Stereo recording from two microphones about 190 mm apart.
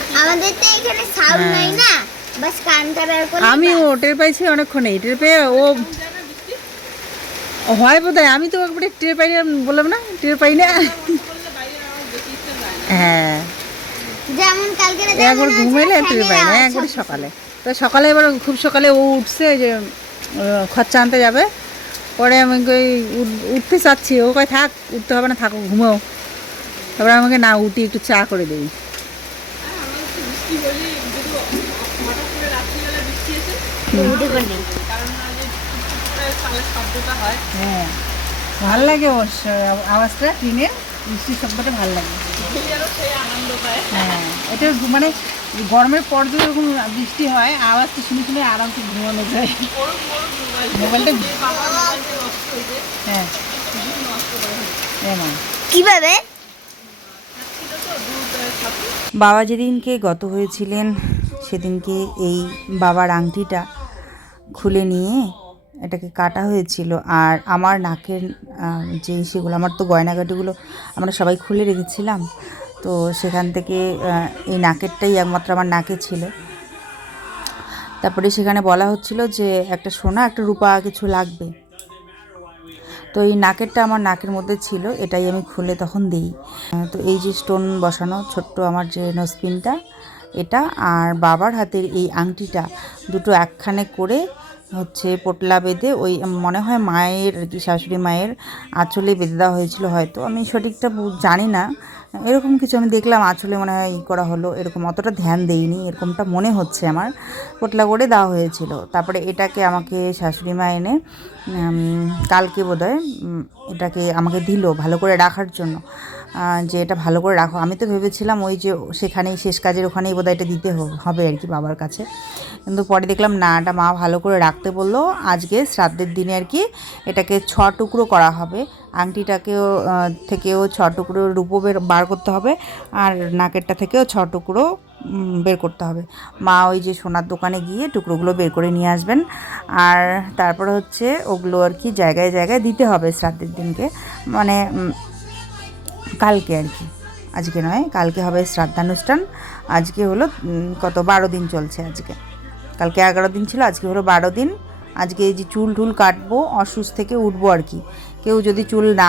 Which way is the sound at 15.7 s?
20° left (ahead or behind).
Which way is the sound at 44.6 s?
40° left (ahead or behind).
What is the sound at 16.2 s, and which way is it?
Speech, 5° left (ahead or behind).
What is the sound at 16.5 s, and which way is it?
Speech, 15° left (ahead or behind).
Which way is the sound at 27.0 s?
15° left (ahead or behind).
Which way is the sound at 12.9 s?
15° left (ahead or behind).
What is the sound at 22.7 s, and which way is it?
Speech, 20° left (ahead or behind).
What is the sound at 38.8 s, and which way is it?
Speech, 30° left (ahead or behind).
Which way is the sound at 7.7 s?
25° left (ahead or behind).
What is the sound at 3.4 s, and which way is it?
Speech, 15° left (ahead or behind).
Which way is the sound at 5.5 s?
5° right (ahead or behind).